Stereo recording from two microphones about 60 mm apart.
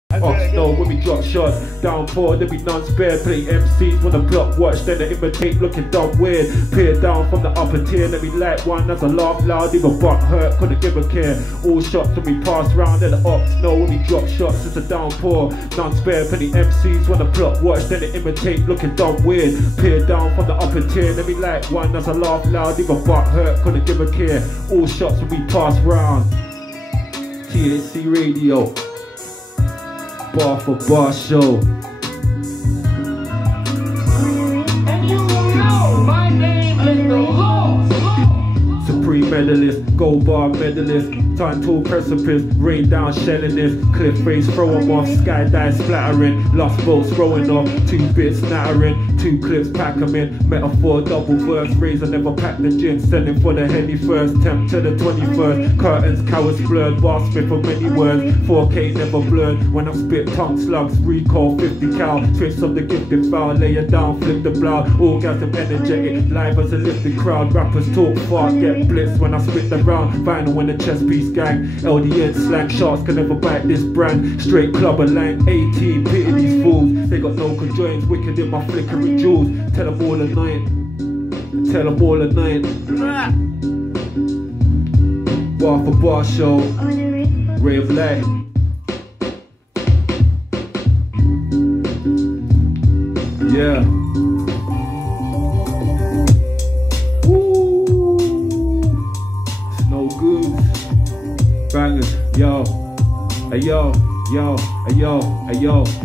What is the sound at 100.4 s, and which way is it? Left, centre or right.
Music, left.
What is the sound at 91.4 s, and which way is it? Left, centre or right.
Music, left.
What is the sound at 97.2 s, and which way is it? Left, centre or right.
Music, left.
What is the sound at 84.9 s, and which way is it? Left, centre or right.
Music, left.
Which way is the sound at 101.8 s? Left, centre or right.
Left.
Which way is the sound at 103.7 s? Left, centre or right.
Left.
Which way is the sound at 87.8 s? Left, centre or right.
Left.